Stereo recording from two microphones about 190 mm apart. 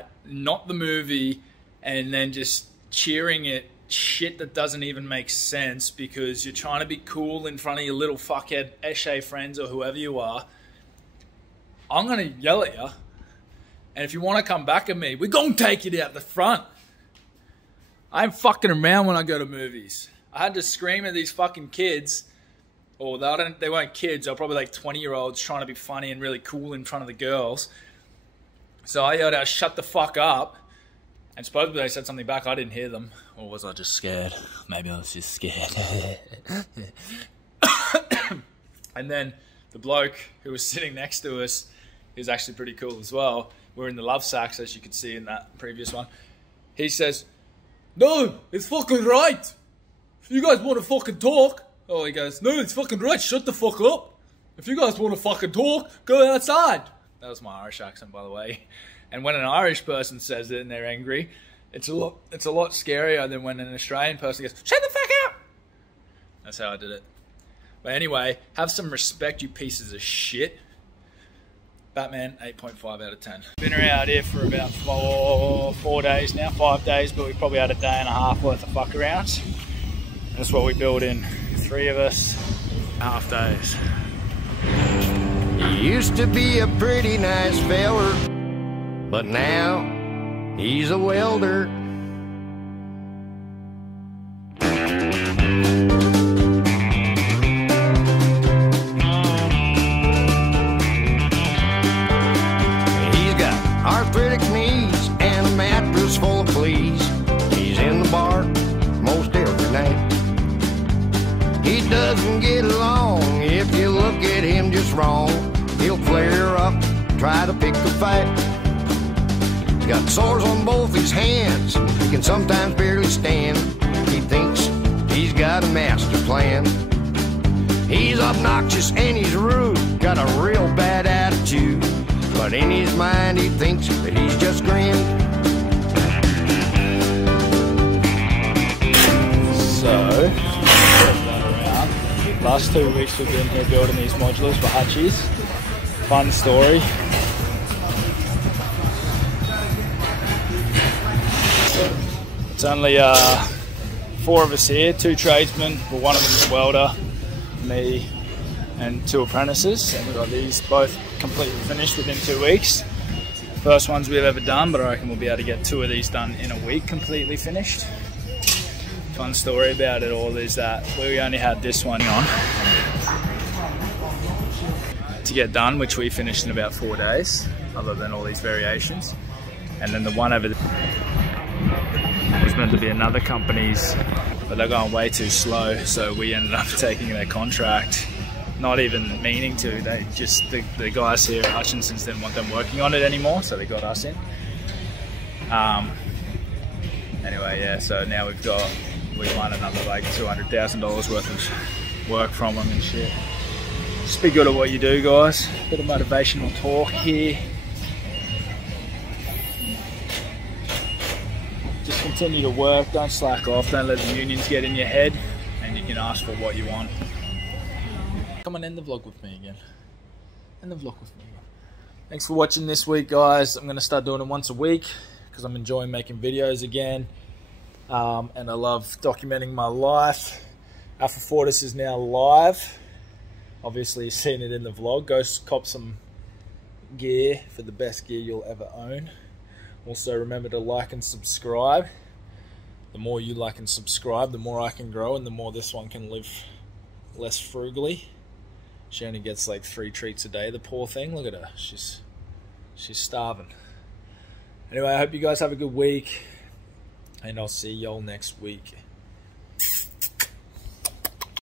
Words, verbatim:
not the movie, and then just cheering at shit that doesn't even make sense because you're trying to be cool in front of your little fuckhead Eshe friends or whoever you are, I'm going to yell at you. And if you want to come back at me, we're going to take it out the front. I ain't fucking around when I go to movies. I had to scream at these fucking kids. Or they, don't, they weren't kids. They were probably like twenty-year-olds trying to be funny and really cool in front of the girls. So I yelled out, shut the fuck up. And supposedly they said something back. I didn't hear them. Or was I just scared? Maybe I was just scared. And then the bloke who was sitting next to us, he was actually pretty cool as well. We're in the love sacks, as you could see in that previous one. He says, no, it's fucking right. If you guys want to fucking talk. Oh, he goes, no, it's fucking right. Shut the fuck up. If you guys want to fucking talk, go outside. That was my Irish accent, by the way. And when an Irish person says it and they're angry, it's a lot, it's a lot scarier than when an Australian person goes, shut the fuck up. That's how I did it. But anyway, have some respect, you pieces of shit. Batman, eight point five out of ten. Been around here for about four, four days now, five days, but we probably had a day and a half worth of fuck arounds. That's what we build in. Three of us, half days. He used to be a pretty nice feller, but now he's a welder. He's got arthritic knees and a mattress full of fleas. He's in the bar most every night. He doesn't get along if you look at him just wrong. He'll flare up, try to pick a fight. He's got sores on both his hands, he can sometimes barely stand. He thinks he's got a master plan. He's obnoxious and he's rude, got a real bad attitude, but in his mind he thinks that he's just grand. So last two weeks we've been here building these modulars for Hutchies. Fun story. It's only uh, four of us here, two tradesmen, well one of them's a welder, me and two apprentices. And we've got these both completely finished within two weeks. First ones we've ever done, but I reckon we'll be able to get two of these done in a week completely finished. Fun story about it all is that we only had this one on to get done, which we finished in about four days, other than all these variations. And then the one over there was meant to be another company's, but they're going way too slow, so we ended up taking their contract, not even meaning to. They just, the, the guys here at Hutchinson's didn't want them working on it anymore, so they got us in. Um, anyway, yeah, so now we've got we won another like two hundred thousand dollars worth of work from them and shit. Just be good at what you do, guys. Bit of motivational talk here. Just continue to work, don't slack off, don't let the unions get in your head, and you can ask for what you want. Come on, end the vlog with me again. End the vlog with me again. Thanks for watching this week, guys. I'm going to start doing them once a week because I'm enjoying making videos again. Um, and I love documenting my life. Alpha Fortis is now live. Obviously you've seen it in the vlog. Go cop some gear for the best gear you'll ever own. Also remember to like and subscribe. The more you like and subscribe, the more I can grow and the more this one can live less frugally. She only gets like three treats a day, the poor thing. Look at her, she's, she's starving. Anyway, I hope you guys have a good week. And I'll see y'all next week.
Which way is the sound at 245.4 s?
35° left (ahead or behind).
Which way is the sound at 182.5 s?
10° left (ahead or behind).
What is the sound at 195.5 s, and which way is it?
Speech, 10° left (ahead or behind).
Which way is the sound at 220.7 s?
20° left (ahead or behind).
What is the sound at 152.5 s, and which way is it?
Speech, 5° left (ahead or behind).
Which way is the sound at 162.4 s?
Centre (ahead or behind).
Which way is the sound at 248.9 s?
20° left (ahead or behind).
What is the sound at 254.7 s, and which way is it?
Speech, 15° left (ahead or behind).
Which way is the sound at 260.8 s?
10° left (ahead or behind).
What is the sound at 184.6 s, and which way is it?
Speech, 5° left (ahead or behind).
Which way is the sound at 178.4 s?
10° left (ahead or behind).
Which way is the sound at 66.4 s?
5° left (ahead or behind).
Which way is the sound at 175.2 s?
5° left (ahead or behind).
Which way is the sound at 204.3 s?
10° left (ahead or behind).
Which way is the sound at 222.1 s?
15° left (ahead or behind).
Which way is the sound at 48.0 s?
Centre (ahead or behind).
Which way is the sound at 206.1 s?
10° left (ahead or behind).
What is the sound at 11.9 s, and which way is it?
A man's voice, 5° left (ahead or behind).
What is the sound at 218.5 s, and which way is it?
Speech, 25° left (ahead or behind).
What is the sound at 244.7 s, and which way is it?
Speech, 20° left (ahead or behind).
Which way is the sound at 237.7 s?
15° left (ahead or behind).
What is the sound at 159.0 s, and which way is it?
Speech, centre (ahead or behind).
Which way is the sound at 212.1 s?
20° left (ahead or behind).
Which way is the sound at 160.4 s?
10° left (ahead or behind).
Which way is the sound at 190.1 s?
15° left (ahead or behind).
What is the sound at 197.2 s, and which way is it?
Speech, 15° left (ahead or behind).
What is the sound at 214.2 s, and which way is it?
Speech, 5° left (ahead or behind).